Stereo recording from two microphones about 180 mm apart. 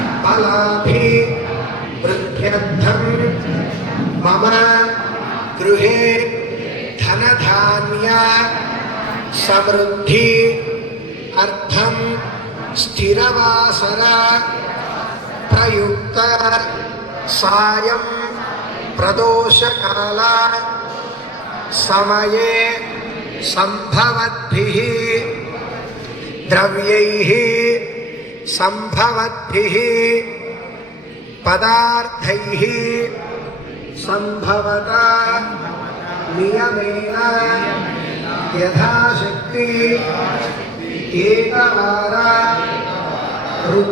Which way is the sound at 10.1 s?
35° right (ahead or behind).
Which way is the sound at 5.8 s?
40° right (ahead or behind).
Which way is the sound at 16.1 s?
25° right (ahead or behind).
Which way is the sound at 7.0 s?
40° right (ahead or behind).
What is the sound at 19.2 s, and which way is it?
Music, 15° right (ahead or behind).